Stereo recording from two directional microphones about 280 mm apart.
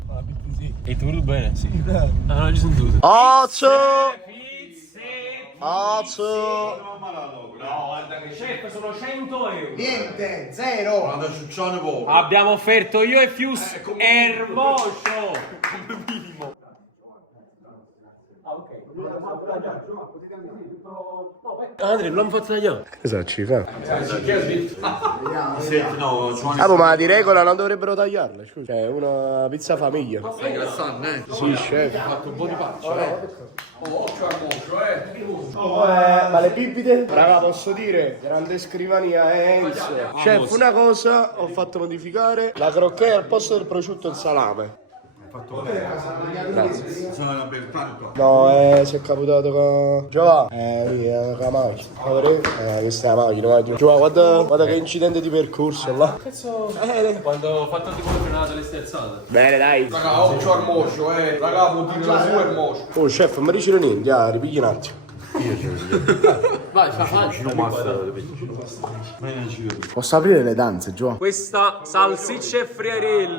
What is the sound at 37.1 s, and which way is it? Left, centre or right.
A man's voice, right.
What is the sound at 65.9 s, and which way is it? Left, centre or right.
Chuckle, right.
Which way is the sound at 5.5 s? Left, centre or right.
Centre.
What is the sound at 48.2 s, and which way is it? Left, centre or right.
A man's voice, right.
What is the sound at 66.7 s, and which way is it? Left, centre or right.
Speech, left.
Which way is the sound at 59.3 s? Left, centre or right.
Right.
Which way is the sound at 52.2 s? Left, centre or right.
Centre.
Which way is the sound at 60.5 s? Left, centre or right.
Centre.